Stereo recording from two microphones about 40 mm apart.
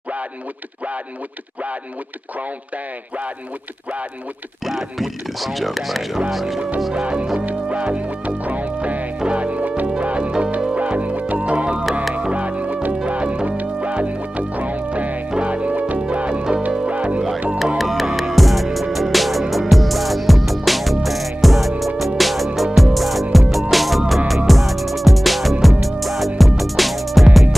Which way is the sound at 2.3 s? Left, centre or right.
Right.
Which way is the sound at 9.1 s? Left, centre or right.
Right.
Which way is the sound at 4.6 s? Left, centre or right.
Centre.